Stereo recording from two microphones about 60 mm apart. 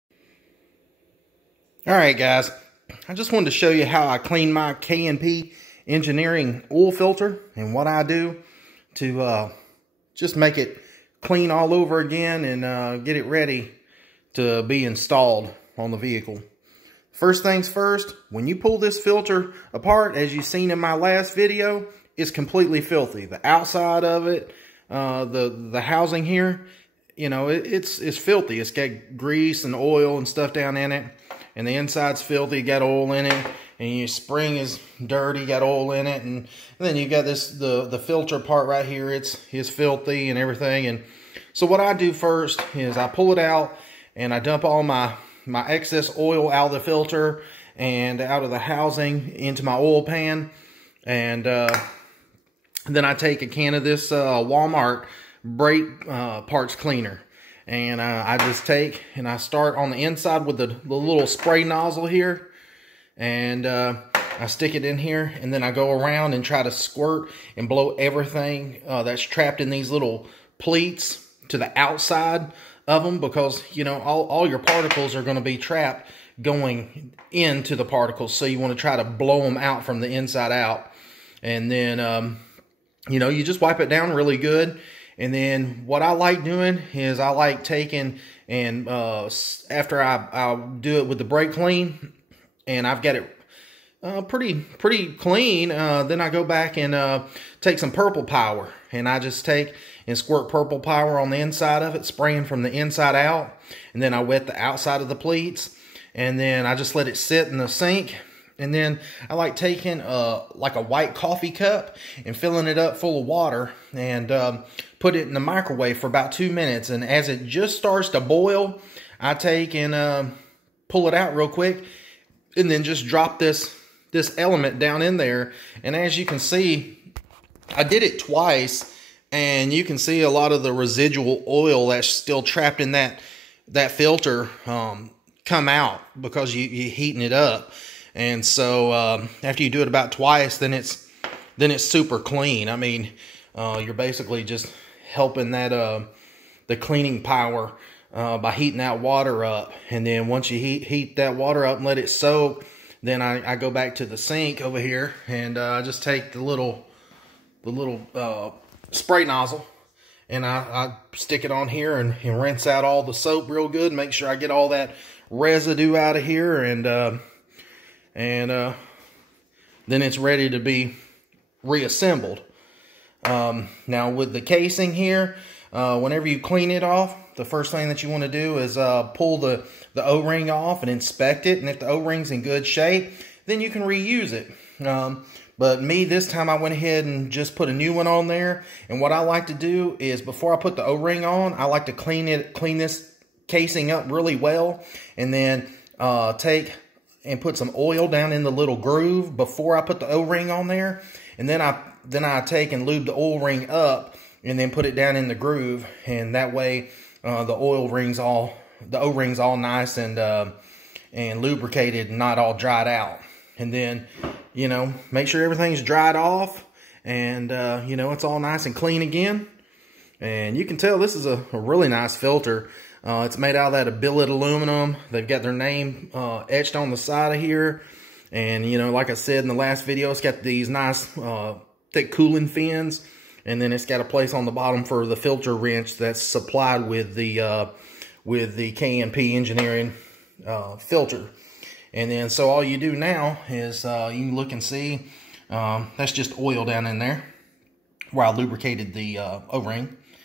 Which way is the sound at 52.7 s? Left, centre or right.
Right.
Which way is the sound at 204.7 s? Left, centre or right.
Right.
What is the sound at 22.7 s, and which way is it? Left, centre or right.
A man's voice, right.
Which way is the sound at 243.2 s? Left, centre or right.
Centre.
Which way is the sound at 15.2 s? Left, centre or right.
Right.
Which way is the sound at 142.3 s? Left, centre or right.
Centre.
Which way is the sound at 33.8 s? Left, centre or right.
Centre.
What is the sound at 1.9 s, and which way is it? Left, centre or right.
Speech, centre.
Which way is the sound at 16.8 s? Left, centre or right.
Right.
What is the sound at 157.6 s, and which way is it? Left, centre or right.
Speech, centre.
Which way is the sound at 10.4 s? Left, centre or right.
Right.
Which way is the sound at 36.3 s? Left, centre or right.
Centre.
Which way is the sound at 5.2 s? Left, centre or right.
Right.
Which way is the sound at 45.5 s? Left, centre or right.
Right.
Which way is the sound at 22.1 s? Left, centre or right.
Right.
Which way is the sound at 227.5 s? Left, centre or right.
Right.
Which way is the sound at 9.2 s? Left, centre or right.
Right.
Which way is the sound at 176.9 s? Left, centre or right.
Right.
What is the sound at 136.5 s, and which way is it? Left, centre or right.
Speech, centre.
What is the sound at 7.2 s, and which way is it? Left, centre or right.
Speech, right.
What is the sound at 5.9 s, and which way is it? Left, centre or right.
Speech, right.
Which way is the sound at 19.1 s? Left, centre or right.
Right.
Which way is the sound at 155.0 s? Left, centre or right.
Centre.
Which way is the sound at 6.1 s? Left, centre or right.
Centre.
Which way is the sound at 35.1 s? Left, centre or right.
Right.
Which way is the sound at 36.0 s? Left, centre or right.
Centre.